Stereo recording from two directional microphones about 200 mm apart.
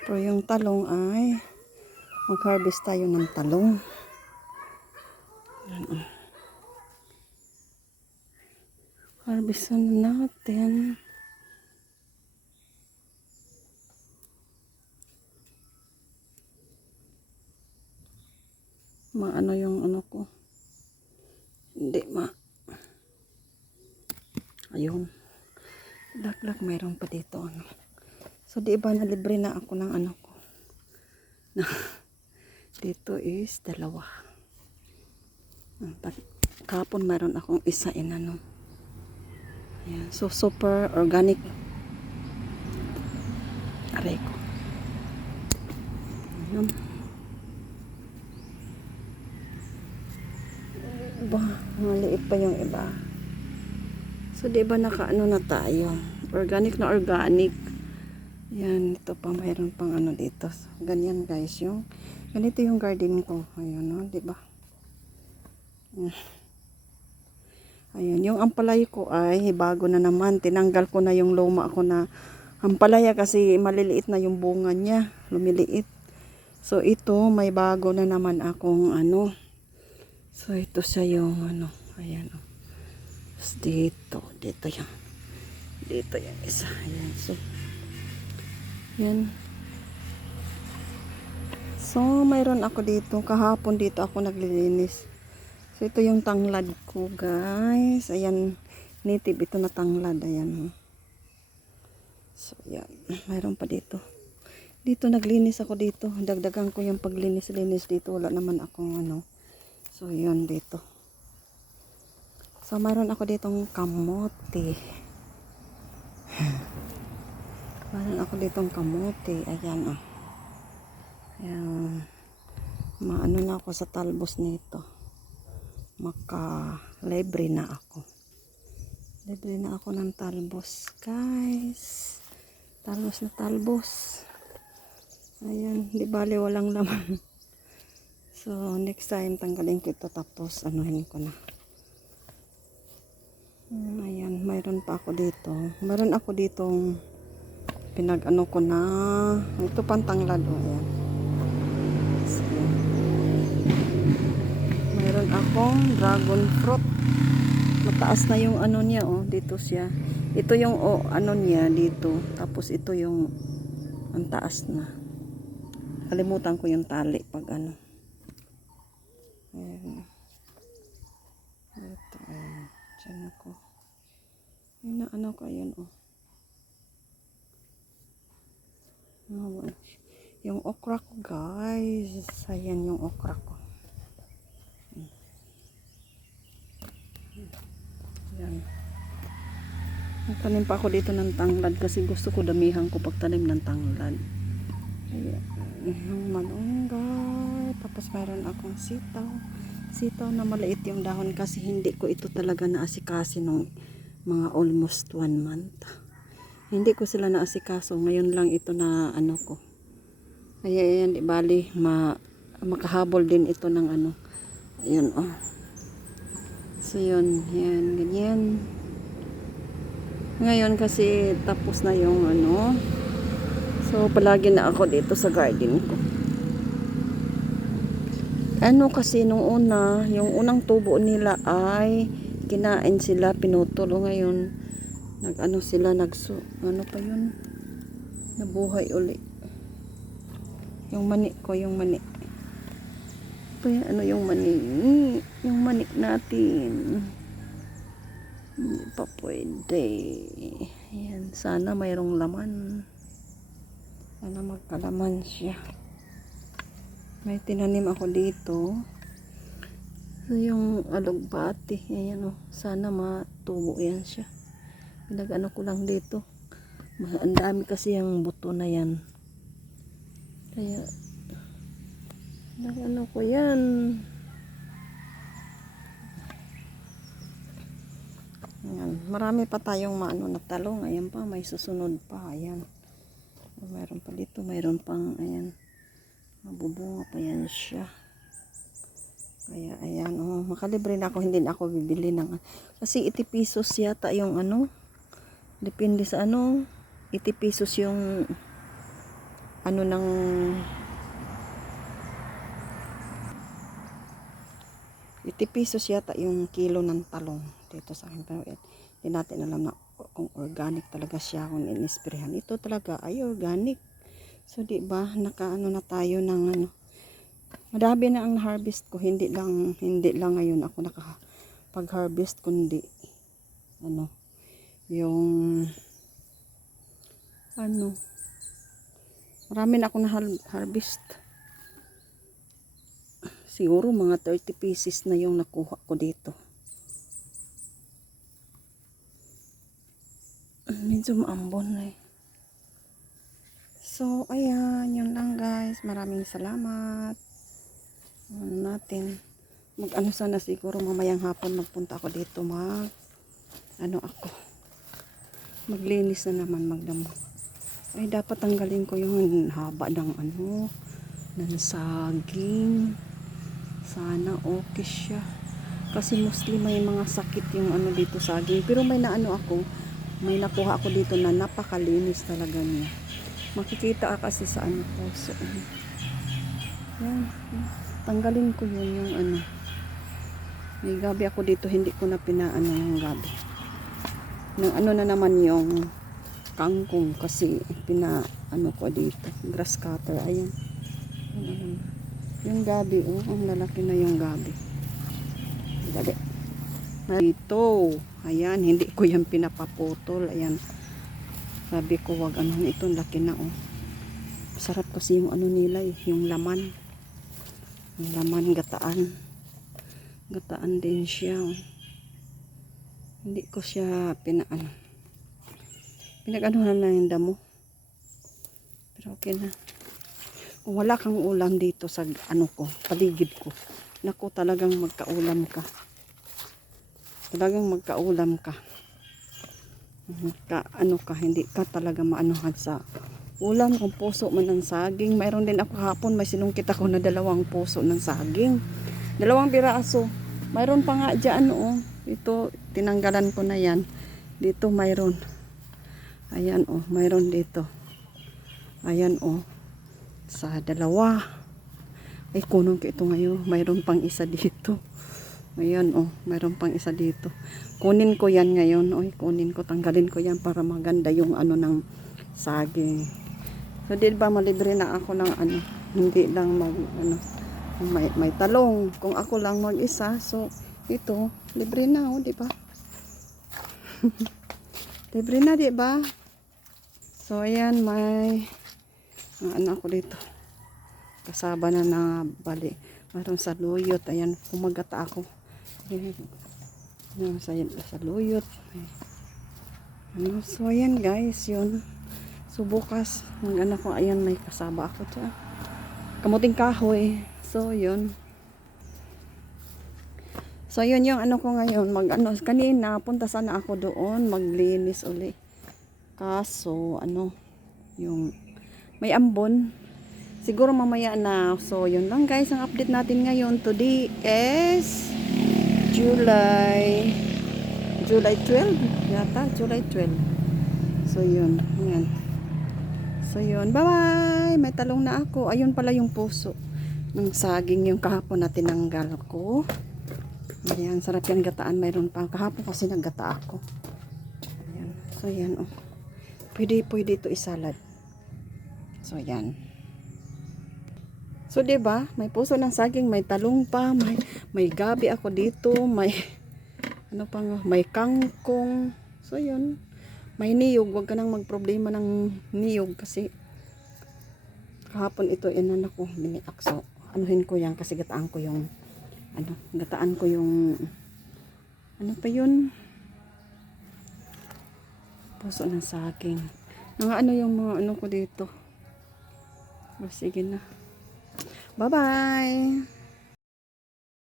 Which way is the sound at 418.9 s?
5° right (ahead or behind).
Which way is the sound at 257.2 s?
Centre (ahead or behind).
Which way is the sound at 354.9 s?
20° right (ahead or behind).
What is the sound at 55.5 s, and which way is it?
Speech, 20° right (ahead or behind).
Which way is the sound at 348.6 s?
5° right (ahead or behind).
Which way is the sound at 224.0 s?
10° left (ahead or behind).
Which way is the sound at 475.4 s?
10° left (ahead or behind).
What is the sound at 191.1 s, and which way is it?
Speech, 10° left (ahead or behind).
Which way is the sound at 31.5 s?
Centre (ahead or behind).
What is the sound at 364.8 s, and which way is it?
Speech, centre (ahead or behind).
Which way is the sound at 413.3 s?
5° left (ahead or behind).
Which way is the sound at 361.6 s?
Centre (ahead or behind).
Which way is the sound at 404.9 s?
20° left (ahead or behind).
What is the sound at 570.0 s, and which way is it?
Speech, 5° left (ahead or behind).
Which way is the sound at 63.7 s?
Centre (ahead or behind).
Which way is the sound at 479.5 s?
5° left (ahead or behind).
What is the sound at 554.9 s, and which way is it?
Speech, 10° left (ahead or behind).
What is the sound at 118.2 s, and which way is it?
Speech, 5° right (ahead or behind).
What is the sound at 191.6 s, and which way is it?
Speech, 10° left (ahead or behind).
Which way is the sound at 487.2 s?
Centre (ahead or behind).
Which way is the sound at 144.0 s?
10° right (ahead or behind).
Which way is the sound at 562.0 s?
10° left (ahead or behind).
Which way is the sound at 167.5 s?
10° left (ahead or behind).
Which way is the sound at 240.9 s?
Centre (ahead or behind).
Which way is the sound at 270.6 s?
20° left (ahead or behind).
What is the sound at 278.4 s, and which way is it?
Speech, 5° right (ahead or behind).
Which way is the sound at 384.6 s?
15° right (ahead or behind).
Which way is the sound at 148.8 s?
15° right (ahead or behind).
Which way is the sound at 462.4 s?
10° left (ahead or behind).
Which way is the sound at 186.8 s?
20° right (ahead or behind).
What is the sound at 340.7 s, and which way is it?
Speech, 15° right (ahead or behind).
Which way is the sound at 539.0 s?
5° left (ahead or behind).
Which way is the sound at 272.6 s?
15° left (ahead or behind).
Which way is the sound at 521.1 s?
15° left (ahead or behind).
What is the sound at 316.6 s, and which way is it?
Speech, 10° right (ahead or behind).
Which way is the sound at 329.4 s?
5° right (ahead or behind).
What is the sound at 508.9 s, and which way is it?
Speech, 5° left (ahead or behind).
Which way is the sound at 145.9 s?
15° right (ahead or behind).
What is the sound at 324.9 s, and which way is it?
Speech, centre (ahead or behind).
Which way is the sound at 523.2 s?
10° left (ahead or behind).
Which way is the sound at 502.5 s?
10° left (ahead or behind).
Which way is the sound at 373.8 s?
10° left (ahead or behind).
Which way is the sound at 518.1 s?
15° left (ahead or behind).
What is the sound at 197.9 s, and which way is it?
Speech, 5° right (ahead or behind).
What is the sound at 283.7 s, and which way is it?
Speech, 10° right (ahead or behind).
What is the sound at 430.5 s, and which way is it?
Speech, 5° right (ahead or behind).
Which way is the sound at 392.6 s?
20° right (ahead or behind).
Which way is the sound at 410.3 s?
5° left (ahead or behind).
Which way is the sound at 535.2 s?
10° left (ahead or behind).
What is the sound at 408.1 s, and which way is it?
Speech, centre (ahead or behind).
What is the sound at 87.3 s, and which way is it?
Music, 30° right (ahead or behind).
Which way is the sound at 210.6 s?
Centre (ahead or behind).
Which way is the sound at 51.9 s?
15° left (ahead or behind).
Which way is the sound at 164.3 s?
10° left (ahead or behind).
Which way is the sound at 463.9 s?
10° left (ahead or behind).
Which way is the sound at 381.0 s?
10° right (ahead or behind).